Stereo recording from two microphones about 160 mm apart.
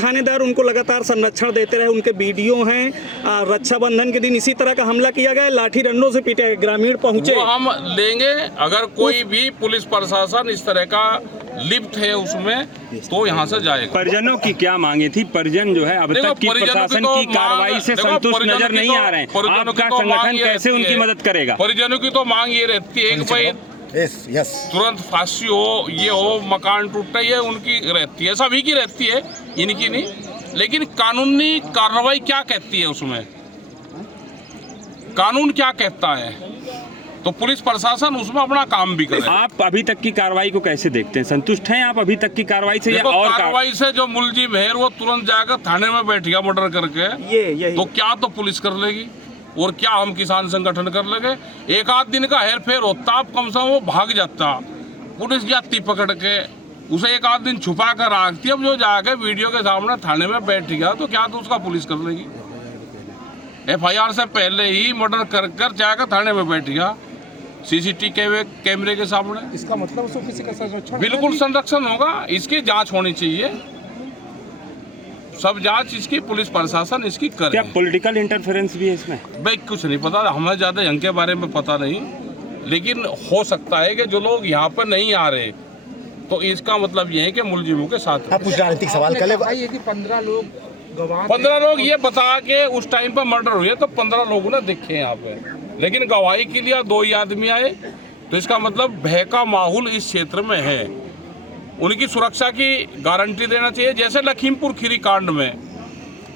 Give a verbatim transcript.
थानेदार उनको लगातार संरक्षण देते रहे, उनके वीडियो हैं। रक्षाबंधन के दिन इसी तरह का हमला किया गया, लाठी डंडों से पीटे गए, ग्रामीण पहुंचे। वो हम देंगे, अगर कोई भी पुलिस प्रशासन इस तरह का लिप्त है उसमें तो यहाँ से जाएगा। परिजनों की क्या मांगे थी? परिजन जो है अब तक की प्रशासन की कार्रवाई से संतुष्ट नजर नहीं आ रहे हैं। आपका संगठन कैसे उनकी मदद करेगा? परिजनों की तो मांग ये रहती है कि भाई Yes, yes. तुरंत फांसी हो, ये हो, मकान टूटा, ये उनकी रहती है, सभी की रहती है, इनकी नहीं। लेकिन कानूनी कार्रवाई क्या कहती है उसमें, कानून क्या कहता है, तो पुलिस प्रशासन उसमें अपना काम भी करे। आप अभी तक की कार्रवाई को कैसे देखते हैं? संतुष्ट हैं आप अभी तक की कार्रवाई से या और कार्रवाई से? जो मुलजिम है वो तुरंत जाकर थाने में बैठ गया मर्डर करके, ये, ये, तो क्या तो पुलिस कर लेगी और क्या हम किसान संगठन कर लगे? एक आध दिन का हेर फेर होता, आप कम से कम वो भाग जाता, पुलिस जाती पकड़ के, उसे एक आध दिन छुपा कर रखती। अब जो जाके वीडियो के सामने थाने में बैठ गया तो क्या तो उसका पुलिस कर लेगी? एफ आई आर से पहले ही मर्डर कर कर जाकर थाने में बैठ गया सीसीटीवी कैमरे के सामने। इसका मतलब उसको किसी का संरक्षण? बिल्कुल संरक्षण होगा, इसकी जाँच होनी चाहिए, सब जांच इसकी पुलिस प्रशासन इसकी करे। क्या पॉलिटिकल इंटरफेरेंस भी है इसमें? भाई कुछ नहीं पता, हमें ज़्यादा यहाँ के बारे में पता नहीं, लेकिन हो सकता है कि जो लोग यहाँ पर नहीं आ रहे तो इसका मतलब ये है कि मुलजिमों के साथ। आप कुछ राजनीतिक सवाल कर ले भाई, यदि पंद्रह लोग गवाह पंद्रह लोग ये बता के उस टाइम पर मर्डर हुए तो पंद्रह लोगों ने देखे यहाँ पे, लेकिन गवाही के लिए दो ही आदमी आए, तो इसका मतलब भय का माहौल इस क्षेत्र में है। उनकी सुरक्षा की गारंटी देना चाहिए। जैसे लखीमपुर खीरी कांड में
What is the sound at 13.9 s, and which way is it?
Speech, 60° right (ahead or behind).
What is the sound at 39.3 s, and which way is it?
Speech, 50° right (ahead or behind).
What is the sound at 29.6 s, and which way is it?
Speech, 40° left (ahead or behind).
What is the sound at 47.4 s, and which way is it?
Speech, 20° right (ahead or behind).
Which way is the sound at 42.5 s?
50° right (ahead or behind).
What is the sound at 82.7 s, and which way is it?
A man's voice, 40° left (ahead or behind).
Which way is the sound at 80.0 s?
Centre (ahead or behind).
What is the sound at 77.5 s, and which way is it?
Speech, 55° right (ahead or behind).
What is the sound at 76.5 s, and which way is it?
A man's voice, 10° left (ahead or behind).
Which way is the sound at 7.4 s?
5° left (ahead or behind).